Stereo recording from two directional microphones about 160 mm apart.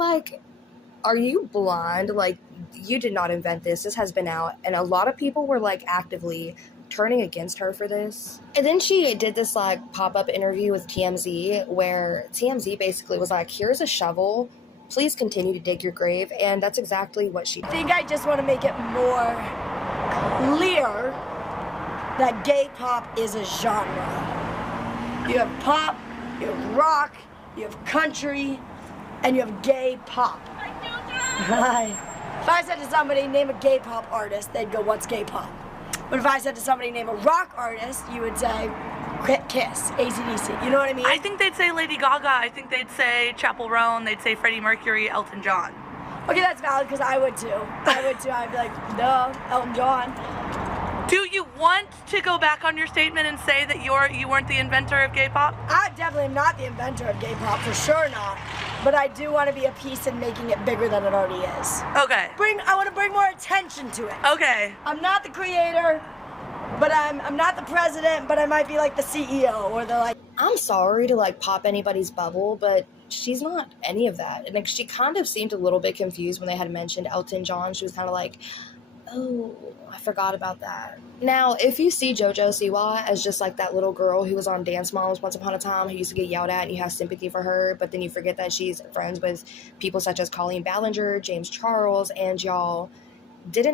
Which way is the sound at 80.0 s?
30° left (ahead or behind).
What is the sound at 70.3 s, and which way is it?
Speech, 45° left (ahead or behind).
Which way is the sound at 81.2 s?
50° left (ahead or behind).